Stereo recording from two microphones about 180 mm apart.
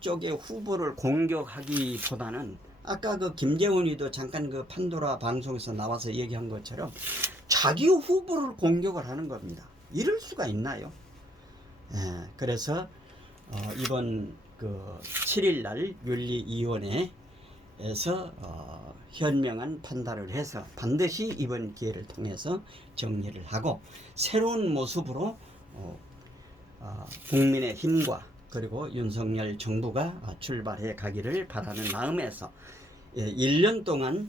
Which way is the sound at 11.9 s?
20° right (ahead or behind).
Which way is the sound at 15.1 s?
10° right (ahead or behind).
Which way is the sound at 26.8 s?
15° right (ahead or behind).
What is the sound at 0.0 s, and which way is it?
Speech, 25° right (ahead or behind).